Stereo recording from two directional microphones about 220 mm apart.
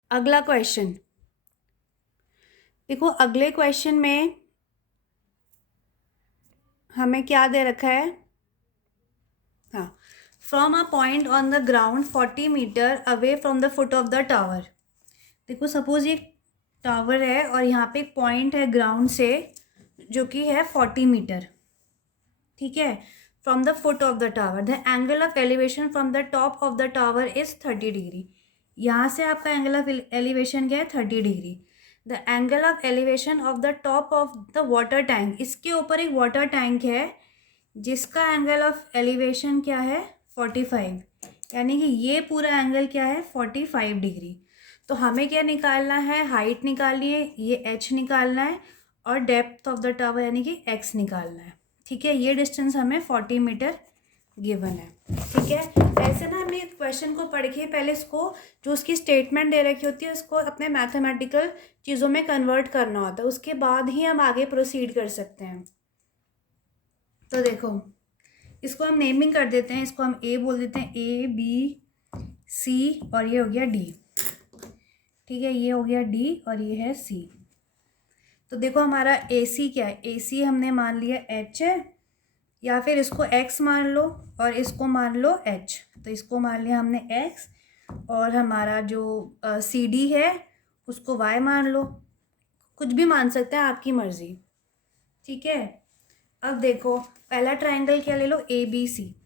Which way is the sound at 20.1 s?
45° left (ahead or behind).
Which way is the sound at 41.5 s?
50° left (ahead or behind).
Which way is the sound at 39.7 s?
50° left (ahead or behind).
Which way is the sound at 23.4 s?
50° left (ahead or behind).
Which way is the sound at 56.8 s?
40° left (ahead or behind).